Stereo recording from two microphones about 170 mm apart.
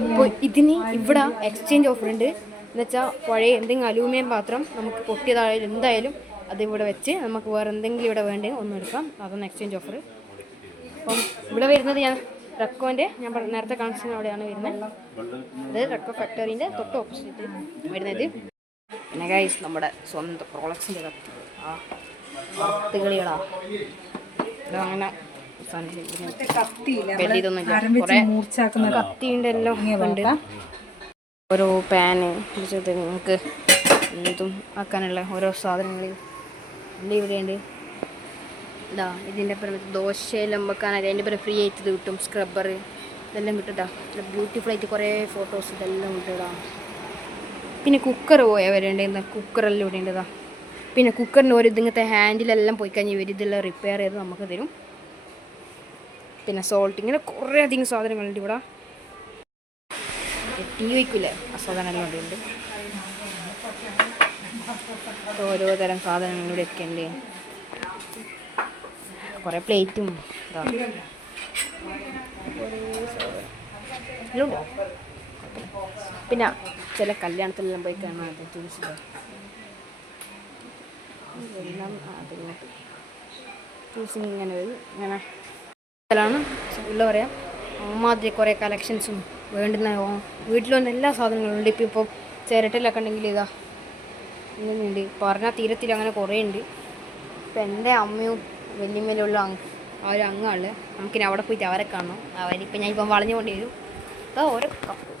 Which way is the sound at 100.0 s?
40° right (ahead or behind).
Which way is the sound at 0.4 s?
5° right (ahead or behind).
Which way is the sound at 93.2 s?
15° right (ahead or behind).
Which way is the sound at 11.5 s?
10° right (ahead or behind).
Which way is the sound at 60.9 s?
15° right (ahead or behind).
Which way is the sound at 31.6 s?
5° left (ahead or behind).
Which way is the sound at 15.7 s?
Centre (ahead or behind).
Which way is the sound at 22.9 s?
10° right (ahead or behind).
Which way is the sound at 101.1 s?
5° right (ahead or behind).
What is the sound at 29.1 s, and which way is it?
Speech, 5° left (ahead or behind).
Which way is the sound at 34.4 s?
10° left (ahead or behind).